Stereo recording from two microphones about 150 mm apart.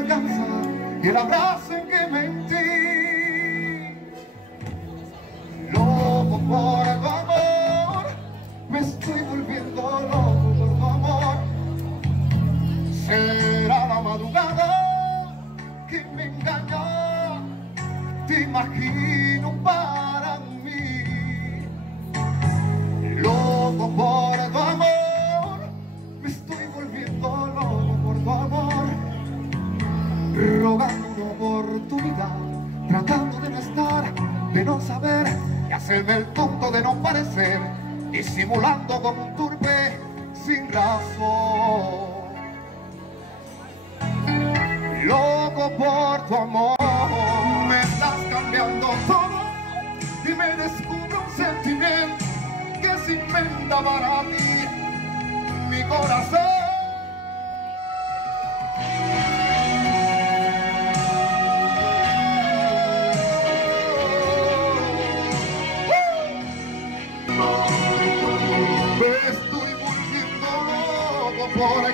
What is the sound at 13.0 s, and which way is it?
Music, 50° right (ahead or behind).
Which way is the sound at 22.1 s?
50° right (ahead or behind).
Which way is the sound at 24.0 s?
50° right (ahead or behind).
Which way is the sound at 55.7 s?
50° right (ahead or behind).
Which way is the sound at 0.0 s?
50° right (ahead or behind).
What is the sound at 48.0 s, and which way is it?
Music, 50° right (ahead or behind).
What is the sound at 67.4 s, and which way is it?
Music, 50° right (ahead or behind).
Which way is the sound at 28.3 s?
50° right (ahead or behind).